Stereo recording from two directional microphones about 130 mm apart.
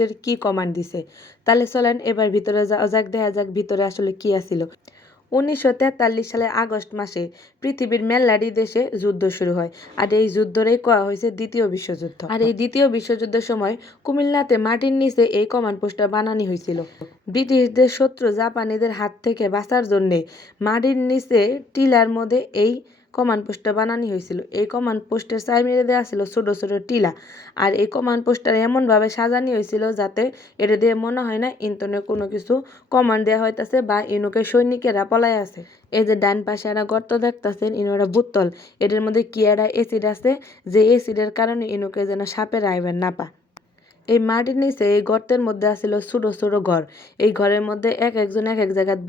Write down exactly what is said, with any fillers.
কি কমান্ড দিছে। তাহলে চলেন এবার ভিতরে যাওয়া যাক, দেখা যাক ভিতরে আসলে কি আছিল। উনিশশো তেতাল্লিশ সালের আগস্ট মাসে পৃথিবীর মেলাডি দেশে যুদ্ধ শুরু হয়, আর এই যুদ্ধরেই করা হয়েছে দ্বিতীয় বিশ্বযুদ্ধ। আর এই দ্বিতীয় বিশ্বযুদ্ধের সময় কুমিল্লাতে মাটির নিচে এই কমান্ড পোস্টটা বানানো হয়েছিল। ব্রিটিশদের শত্রু জাপানিদের হাত থেকে বাঁচার জন্যে মাটির নিচে টিলার মধ্যে এই কমান্ড পোস্টটা বানানো হয়েছিল। এই কমান্ড পোস্টের চাই মেরে দেওয়া ছিল ছোটো ছোটো টিলা, আর এই কমান্ড পোস্টটা এমনভাবে সাজানো হয়েছিল যাতে এটা দিয়ে মনে হয় না ইন্তনে কোনো কিছু কমান্ড দেওয়া হইতেছে বা ইনুকে সৈনিকেরা পলাই আছে। এই যে ডান পাশে একটা গর্ত দেখতেছেন, ইনো একটা বোতল, এটার মধ্যে কি একটা অ্যাসিড আছে, যে অ্যাসিডের কারণে ইনুকে যেন সাপের আইবেন না পা। এই মাটির নিচে এই গর্তের মধ্যে আসছিল ছোটো ছোটো ঘর, এই ঘরের মধ্যে এক একজন এক এক জায়গায়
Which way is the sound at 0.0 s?
25° left (ahead or behind).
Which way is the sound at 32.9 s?
15° left (ahead or behind).